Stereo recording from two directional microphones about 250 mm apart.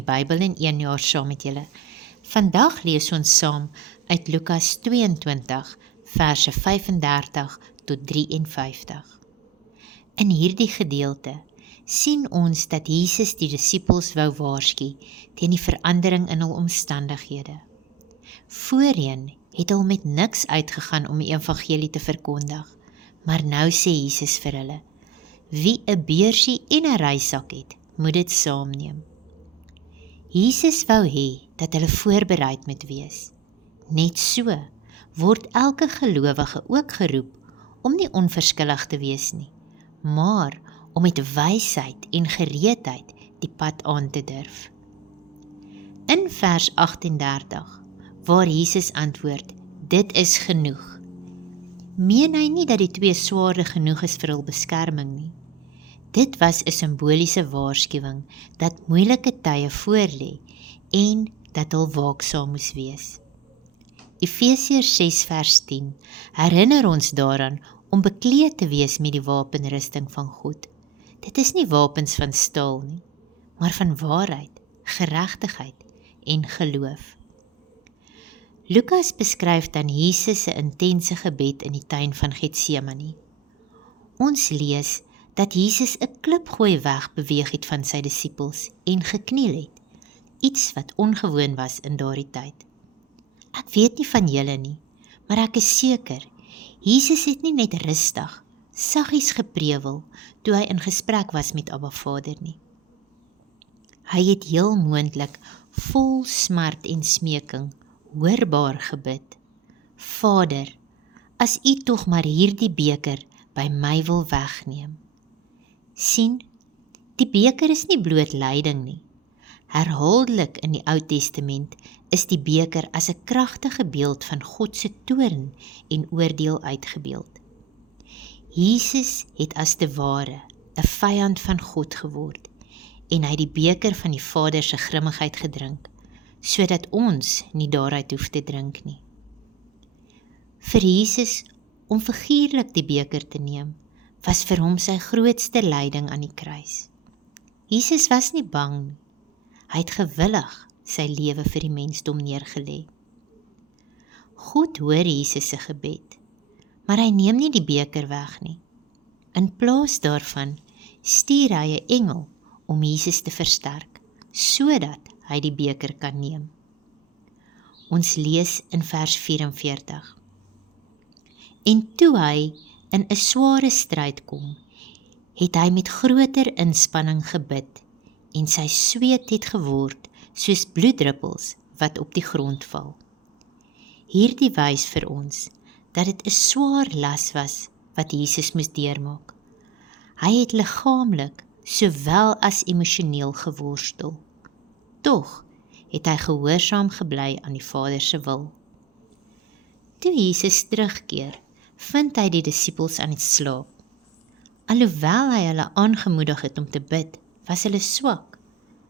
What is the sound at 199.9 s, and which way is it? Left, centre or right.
Speech, right.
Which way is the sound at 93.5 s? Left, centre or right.
Right.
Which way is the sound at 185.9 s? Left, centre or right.
Right.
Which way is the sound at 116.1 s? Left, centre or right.
Right.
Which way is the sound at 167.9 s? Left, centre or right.
Right.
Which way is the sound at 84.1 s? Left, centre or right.
Right.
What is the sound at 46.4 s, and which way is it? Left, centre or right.
A woman's voice, right.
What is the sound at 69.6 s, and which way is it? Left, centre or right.
A woman's voice, right.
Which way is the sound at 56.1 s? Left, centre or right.
Right.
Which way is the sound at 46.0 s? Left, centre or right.
Right.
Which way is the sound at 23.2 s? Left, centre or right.
Right.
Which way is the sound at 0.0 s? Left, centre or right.
Right.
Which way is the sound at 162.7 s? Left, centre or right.
Right.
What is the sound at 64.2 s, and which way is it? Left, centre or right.
A woman's voice, right.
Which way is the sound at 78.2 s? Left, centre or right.
Right.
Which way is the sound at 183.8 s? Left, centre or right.
Right.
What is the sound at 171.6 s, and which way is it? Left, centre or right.
Speech, right.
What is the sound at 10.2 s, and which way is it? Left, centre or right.
A woman's voice, right.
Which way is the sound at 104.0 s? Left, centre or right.
Right.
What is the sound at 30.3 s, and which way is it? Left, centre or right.
Speech, right.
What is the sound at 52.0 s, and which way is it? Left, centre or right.
A woman's voice, right.